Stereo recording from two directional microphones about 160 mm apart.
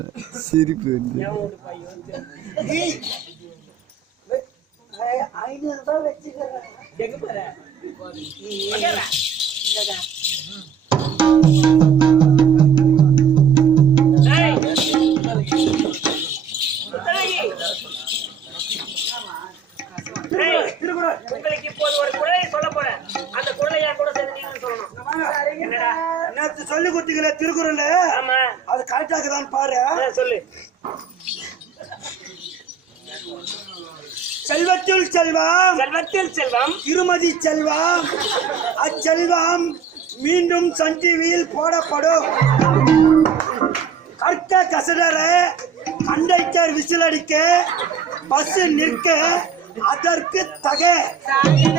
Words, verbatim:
சிரிப்பு ஐநூறு ரூபாய் வச்சுக்கிறேன். உங்களுக்கு இப்போது ஒரு குரலை சொல்ல போறேன். அந்த குரலை என் கூட சேர்ந்து நீங்க சொல்லணும். நேற்று சொல்லி கொடுத்தீங்களே திருக்குறள், அது கரெக்டாக்குதான் பாரு. சொல்லு. செல்வத்தில் செல்வம் செல்வத்தில் செல்வம் திருமதி செல்வம் அச்செல்வம் மீண்டும் சன் டிவியில் போடப்படும். கற்க கசடர கண்டக்டர் விசில் அடிக்க பஸ் நிற்க அதற்கு தக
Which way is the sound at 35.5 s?
10° left (ahead or behind).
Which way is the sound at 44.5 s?
15° left (ahead or behind).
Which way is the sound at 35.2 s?
30° left (ahead or behind).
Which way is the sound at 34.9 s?
10° left (ahead or behind).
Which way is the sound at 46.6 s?
10° left (ahead or behind).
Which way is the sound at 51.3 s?
20° right (ahead or behind).